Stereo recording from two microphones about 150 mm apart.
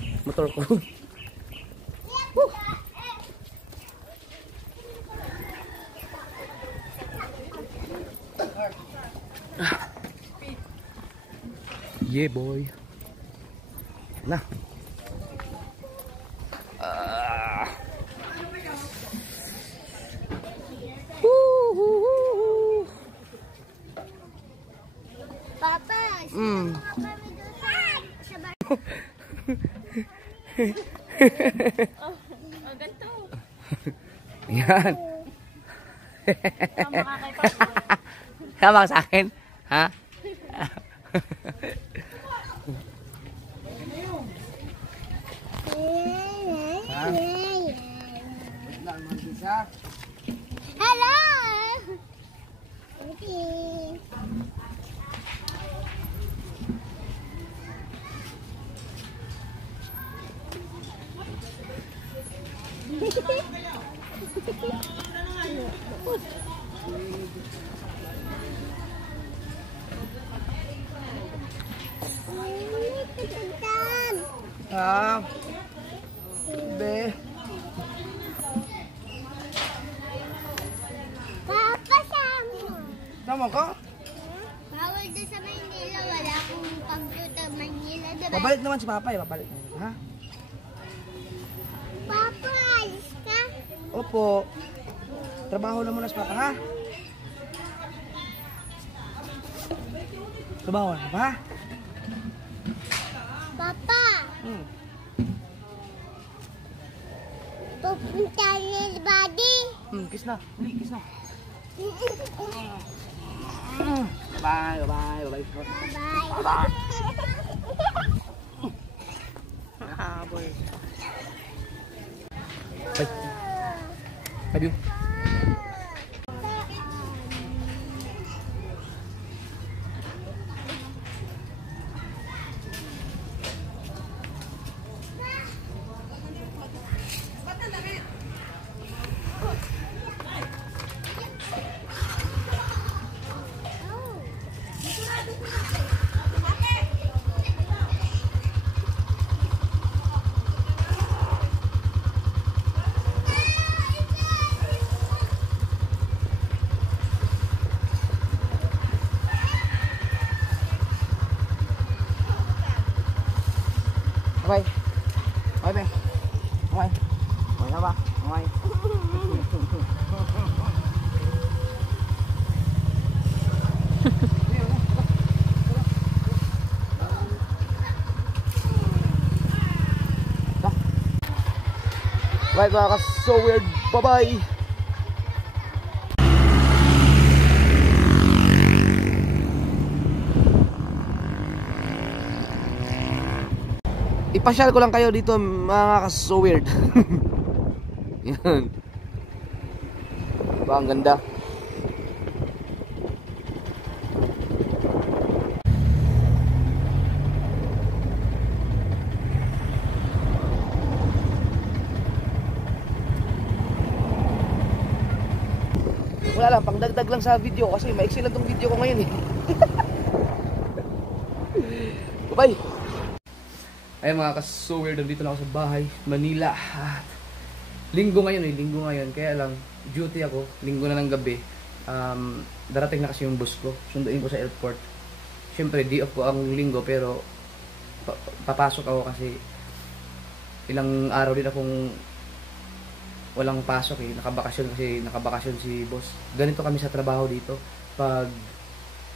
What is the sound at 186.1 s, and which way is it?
Vehicle, 10° left (ahead or behind).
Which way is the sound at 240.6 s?
10° right (ahead or behind).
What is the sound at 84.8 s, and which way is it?
Children playing, 80° right.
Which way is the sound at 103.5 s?
30° right (ahead or behind).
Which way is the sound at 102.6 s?
90° right.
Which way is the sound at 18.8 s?
10° left (ahead or behind).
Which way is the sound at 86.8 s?
80° right.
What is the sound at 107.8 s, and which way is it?
Child singing, 35° right (ahead or behind).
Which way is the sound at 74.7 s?
5° left (ahead or behind).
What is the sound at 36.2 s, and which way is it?
Duck, 10° right (ahead or behind).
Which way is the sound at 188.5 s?
70° left (ahead or behind).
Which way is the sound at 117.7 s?
Centre (ahead or behind).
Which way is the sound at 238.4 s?
10° right (ahead or behind).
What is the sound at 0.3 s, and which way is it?
Speech, 15° right (ahead or behind).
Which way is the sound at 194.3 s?
Centre (ahead or behind).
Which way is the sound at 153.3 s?
60° right (ahead or behind).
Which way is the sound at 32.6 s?
90° right.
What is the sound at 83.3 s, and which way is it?
Speech, 5° right (ahead or behind).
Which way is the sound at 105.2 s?
90° right.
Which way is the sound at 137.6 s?
75° right (ahead or behind).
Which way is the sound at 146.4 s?
65° right (ahead or behind).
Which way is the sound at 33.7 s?
10° right (ahead or behind).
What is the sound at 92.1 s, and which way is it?
Children playing, 40° right (ahead or behind).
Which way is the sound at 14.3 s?
45° right (ahead or behind).